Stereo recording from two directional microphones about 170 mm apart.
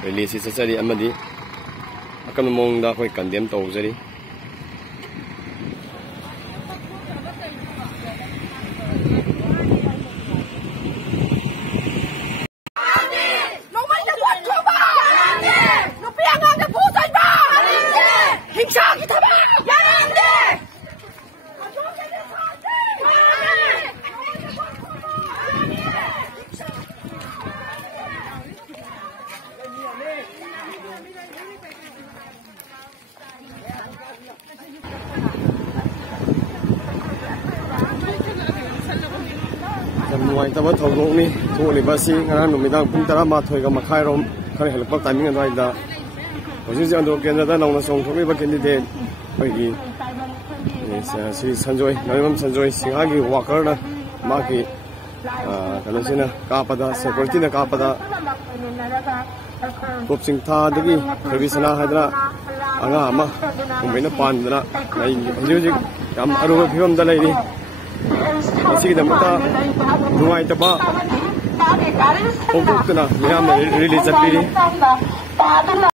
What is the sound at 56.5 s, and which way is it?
A man's voice, 15° right (ahead or behind).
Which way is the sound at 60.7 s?
20° right (ahead or behind).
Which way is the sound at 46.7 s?
15° right (ahead or behind).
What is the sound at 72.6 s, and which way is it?
Speech, 10° right (ahead or behind).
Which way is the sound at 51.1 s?
20° right (ahead or behind).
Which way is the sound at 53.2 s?
Centre (ahead or behind).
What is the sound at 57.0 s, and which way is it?
Speech, 20° right (ahead or behind).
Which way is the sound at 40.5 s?
20° right (ahead or behind).